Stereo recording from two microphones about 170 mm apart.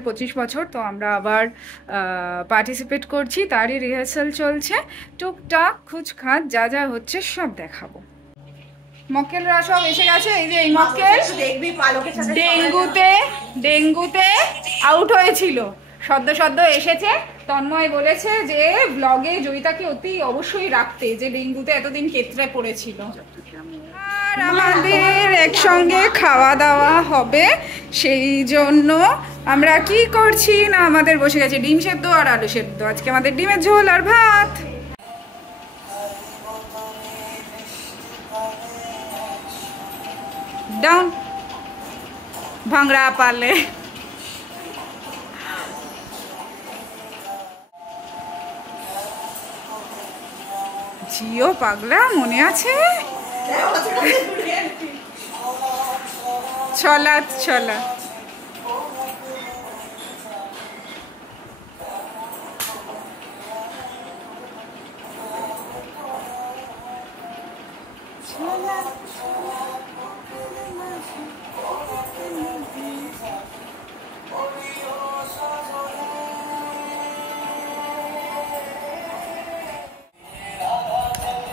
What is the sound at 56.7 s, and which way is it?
Speech, 10° right (ahead or behind).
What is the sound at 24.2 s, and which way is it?
A woman's voice, centre (ahead or behind).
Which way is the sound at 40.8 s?
5° right (ahead or behind).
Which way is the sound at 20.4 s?
15° right (ahead or behind).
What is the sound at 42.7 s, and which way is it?
Speech, 5° right (ahead or behind).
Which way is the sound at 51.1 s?
15° right (ahead or behind).